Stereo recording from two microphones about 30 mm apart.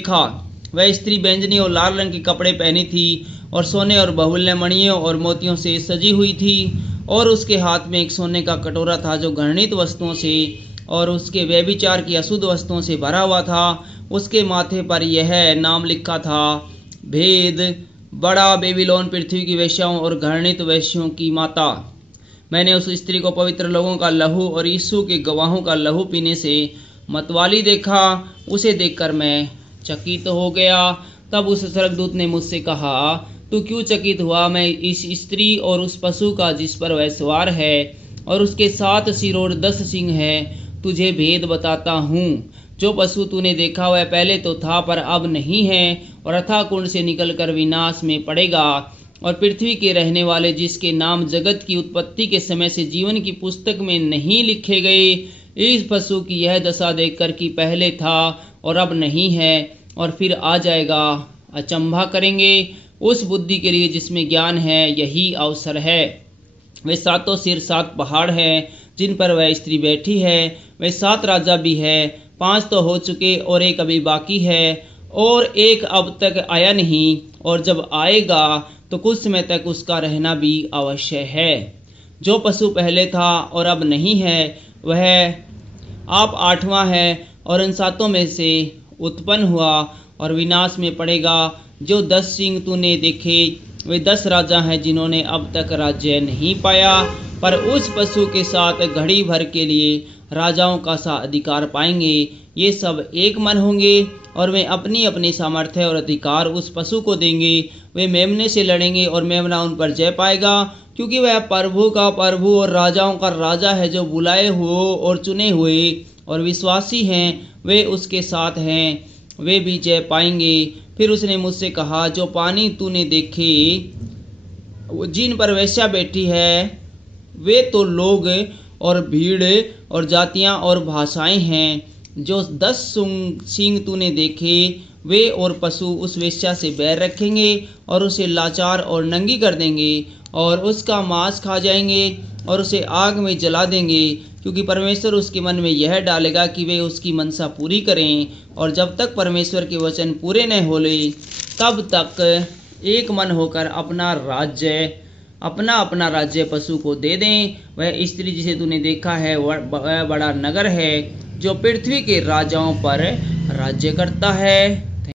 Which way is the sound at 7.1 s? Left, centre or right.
Right.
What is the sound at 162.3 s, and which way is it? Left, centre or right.
A man's voice, right.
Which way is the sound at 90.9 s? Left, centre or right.
Right.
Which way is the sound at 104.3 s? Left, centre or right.
Right.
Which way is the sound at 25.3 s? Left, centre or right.
Right.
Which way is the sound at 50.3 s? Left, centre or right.
Right.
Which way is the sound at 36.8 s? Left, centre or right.
Right.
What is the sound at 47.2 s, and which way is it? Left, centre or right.
A man's voice, right.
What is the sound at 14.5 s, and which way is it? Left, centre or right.
A man's voice, right.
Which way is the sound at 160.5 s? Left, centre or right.
Right.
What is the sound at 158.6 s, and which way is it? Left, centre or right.
Speech, right.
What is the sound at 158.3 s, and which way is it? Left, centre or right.
Speech, right.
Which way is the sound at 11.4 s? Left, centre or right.
Centre.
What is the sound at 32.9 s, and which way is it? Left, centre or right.
Speech, right.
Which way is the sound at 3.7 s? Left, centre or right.
Right.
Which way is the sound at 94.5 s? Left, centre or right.
Right.